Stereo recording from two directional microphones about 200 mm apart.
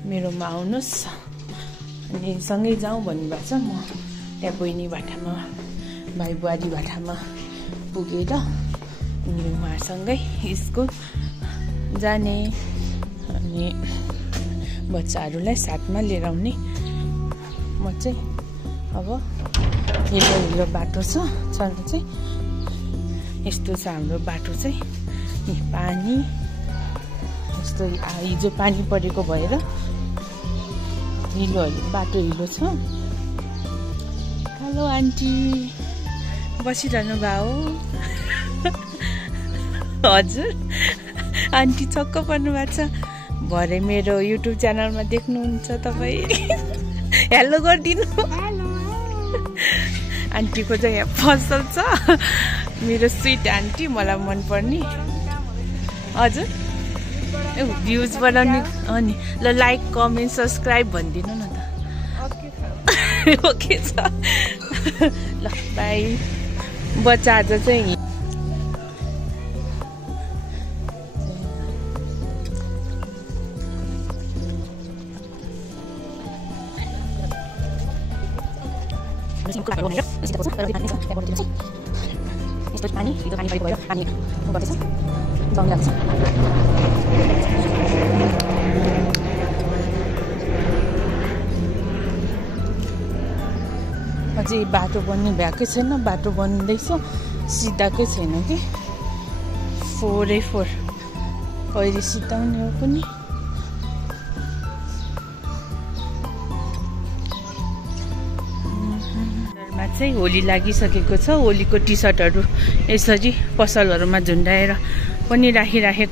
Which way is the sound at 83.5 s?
10° right (ahead or behind).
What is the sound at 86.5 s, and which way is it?
Vehicle, 15° right (ahead or behind).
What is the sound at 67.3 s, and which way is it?
Speech, 15° right (ahead or behind).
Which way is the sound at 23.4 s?
5° right (ahead or behind).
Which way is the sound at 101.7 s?
15° right (ahead or behind).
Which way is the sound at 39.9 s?
5° right (ahead or behind).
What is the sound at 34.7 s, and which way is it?
Speech, 25° right (ahead or behind).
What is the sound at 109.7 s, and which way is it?
Speech, 5° right (ahead or behind).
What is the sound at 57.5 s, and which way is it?
Speech, centre (ahead or behind).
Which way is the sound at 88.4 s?
5° right (ahead or behind).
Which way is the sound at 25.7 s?
15° right (ahead or behind).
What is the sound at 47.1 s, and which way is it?
A woman's voice, 15° right (ahead or behind).